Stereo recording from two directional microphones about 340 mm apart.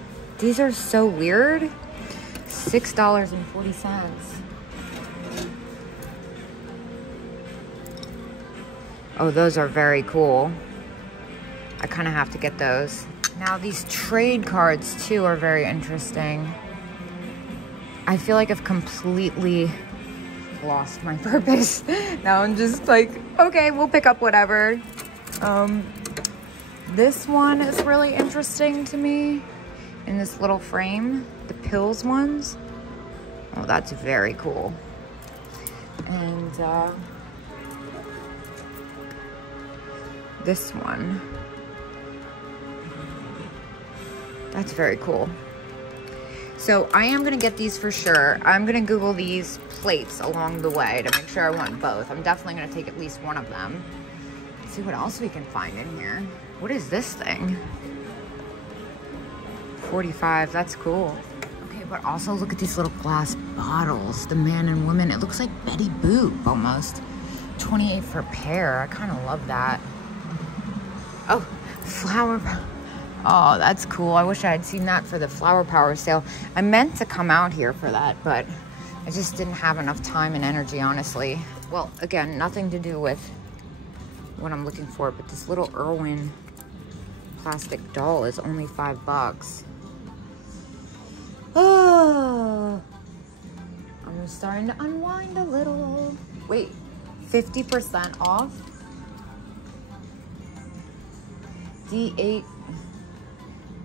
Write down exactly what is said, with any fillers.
These are so weird. six dollars and forty cents. Oh, those are very cool. I kind of have to get those. Now these trade cards too are very interesting. I feel like I've completely lost my purpose. Now I'm just like, okay, we'll pick up whatever. Um, this one is really interesting to me in this little frame, the pills ones. Oh, that's very cool. And uh, this one, that's very cool. So I am gonna get these for sure. I'm gonna Google these plates along the way to make sure I want both. I'm definitely gonna take at least one of them. Let's see what else we can find in here. What is this thing? forty-five, that's cool. Okay, but also look at these little glass bottles, the man and woman. It looks like Betty Boop almost. twenty-eight for a pair, I kind of love that. Oh, flower. Oh, that's cool. I wish I had seen that for the Flower Power sale. I meant to come out here for that, but I just didn't have enough time and energy, honestly. Well, again, nothing to do with what I'm looking for, but this little Irwin plastic doll is only five bucks. Oh, I'm starting to unwind a little. Wait, fifty percent off? D eight.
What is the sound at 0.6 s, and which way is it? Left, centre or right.
Speech, centre.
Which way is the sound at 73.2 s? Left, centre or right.
Centre.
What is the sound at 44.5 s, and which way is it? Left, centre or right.
Speech, centre.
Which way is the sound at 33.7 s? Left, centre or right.
Centre.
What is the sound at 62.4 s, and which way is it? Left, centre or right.
Speech, centre.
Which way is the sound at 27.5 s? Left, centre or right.
Centre.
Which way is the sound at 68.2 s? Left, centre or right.
Centre.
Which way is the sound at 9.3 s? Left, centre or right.
Centre.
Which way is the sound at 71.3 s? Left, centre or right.
Centre.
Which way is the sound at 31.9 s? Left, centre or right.
Centre.